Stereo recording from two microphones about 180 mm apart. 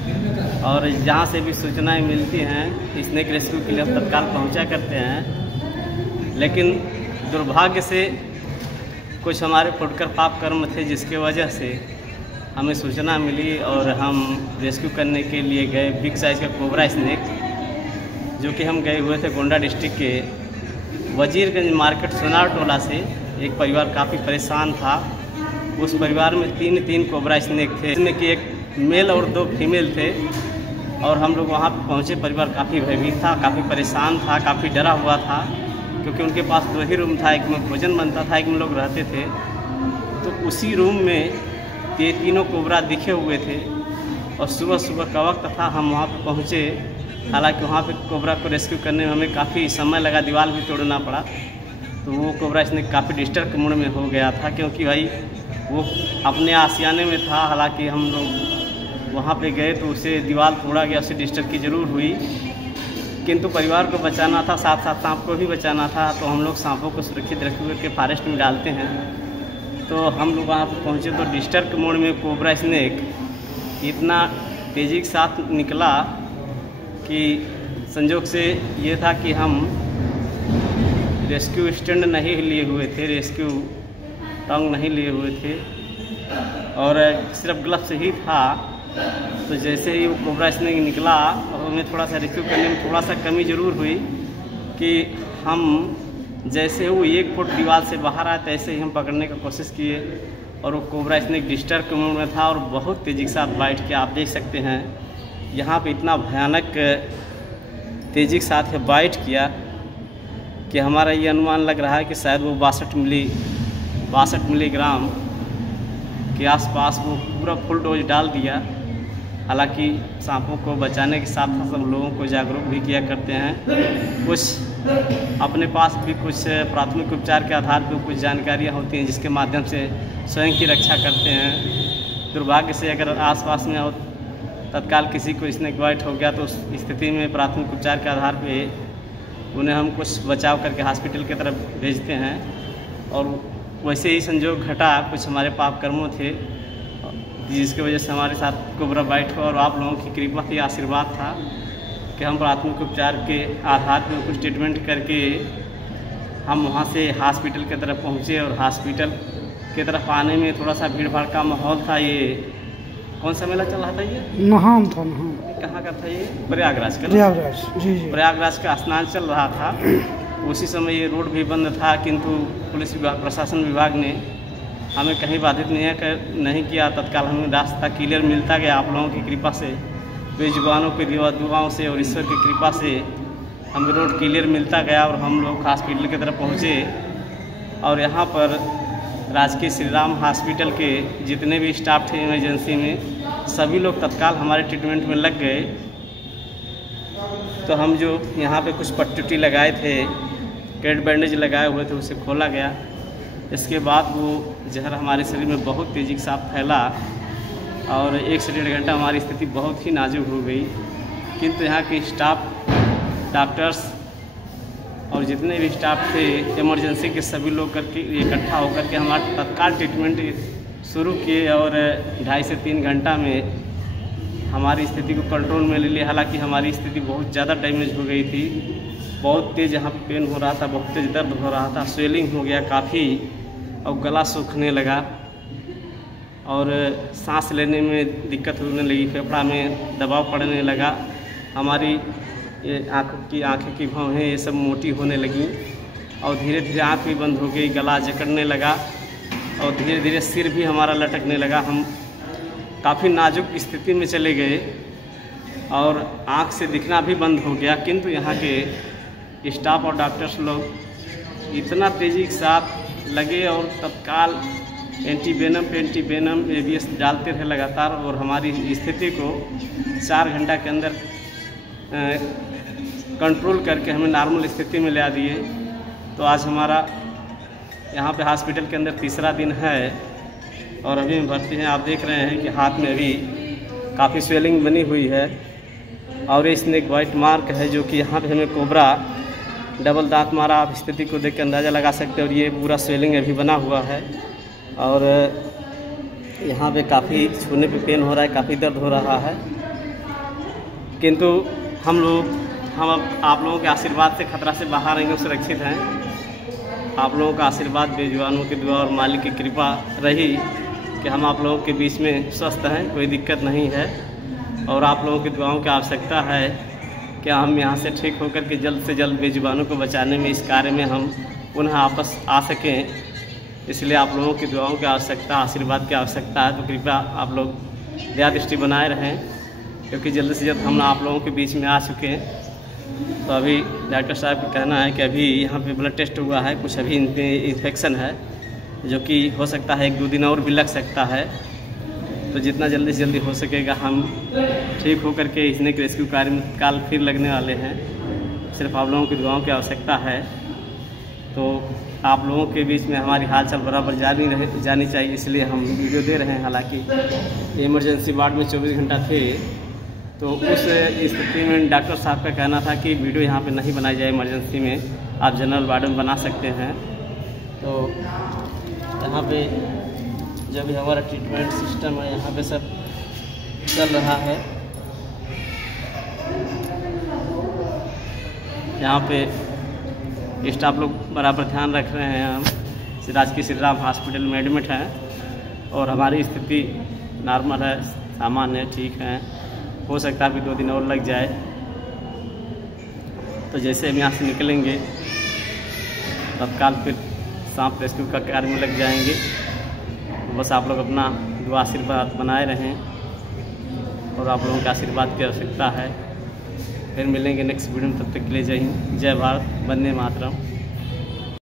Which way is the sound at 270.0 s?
5° right (ahead or behind).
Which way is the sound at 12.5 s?
5° right (ahead or behind).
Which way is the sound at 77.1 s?
5° right (ahead or behind).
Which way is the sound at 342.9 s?
5° right (ahead or behind).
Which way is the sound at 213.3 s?
5° right (ahead or behind).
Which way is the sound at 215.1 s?
Centre (ahead or behind).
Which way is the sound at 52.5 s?
5° right (ahead or behind).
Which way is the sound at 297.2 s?
15° left (ahead or behind).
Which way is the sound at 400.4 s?
10° right (ahead or behind).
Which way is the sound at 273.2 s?
5° right (ahead or behind).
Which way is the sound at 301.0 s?
10° left (ahead or behind).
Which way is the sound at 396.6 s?
5° right (ahead or behind).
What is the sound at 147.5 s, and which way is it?
A man's voice, 5° right (ahead or behind).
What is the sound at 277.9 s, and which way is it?
A man's voice, 5° right (ahead or behind).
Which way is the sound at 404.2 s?
10° right (ahead or behind).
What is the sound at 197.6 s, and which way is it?
A man's voice, 5° right (ahead or behind).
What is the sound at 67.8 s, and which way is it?
A man's voice, 10° right (ahead or behind).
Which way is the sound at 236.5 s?
5° right (ahead or behind).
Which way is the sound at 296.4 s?
20° left (ahead or behind).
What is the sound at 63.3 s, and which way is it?
A man's voice, 5° right (ahead or behind).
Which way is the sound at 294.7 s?
15° left (ahead or behind).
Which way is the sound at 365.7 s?
10° right (ahead or behind).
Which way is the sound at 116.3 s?
5° right (ahead or behind).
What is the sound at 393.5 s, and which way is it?
A man's voice, 5° right (ahead or behind).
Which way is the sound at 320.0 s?
10° right (ahead or behind).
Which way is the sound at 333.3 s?
Centre (ahead or behind).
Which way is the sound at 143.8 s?
5° right (ahead or behind).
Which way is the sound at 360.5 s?
20° right (ahead or behind).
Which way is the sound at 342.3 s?
5° right (ahead or behind).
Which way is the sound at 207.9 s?
Centre (ahead or behind).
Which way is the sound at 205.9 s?
5° right (ahead or behind).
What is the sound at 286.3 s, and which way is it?
A man's voice, 10° left (ahead or behind).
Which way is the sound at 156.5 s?
10° right (ahead or behind).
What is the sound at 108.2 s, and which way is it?
A man's voice, centre (ahead or behind).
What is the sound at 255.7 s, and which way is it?
A man's voice, 5° right (ahead or behind).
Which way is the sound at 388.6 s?
5° right (ahead or behind).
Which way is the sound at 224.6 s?
5° right (ahead or behind).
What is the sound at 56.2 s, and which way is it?
A man's voice, 5° right (ahead or behind).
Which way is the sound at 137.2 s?
5° right (ahead or behind).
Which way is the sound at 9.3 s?
5° right (ahead or behind).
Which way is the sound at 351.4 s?
15° right (ahead or behind).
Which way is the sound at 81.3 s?
5° right (ahead or behind).